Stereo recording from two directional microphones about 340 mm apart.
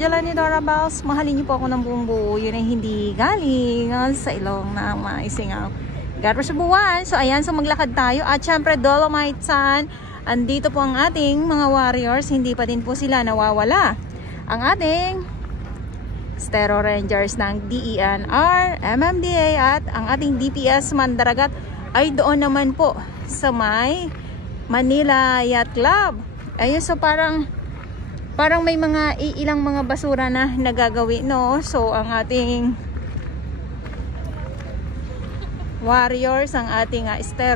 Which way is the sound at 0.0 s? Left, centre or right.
Centre.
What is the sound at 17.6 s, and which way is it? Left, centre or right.
A woman's voice, left.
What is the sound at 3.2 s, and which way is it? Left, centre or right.
A woman's voice, centre.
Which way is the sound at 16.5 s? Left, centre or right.
Centre.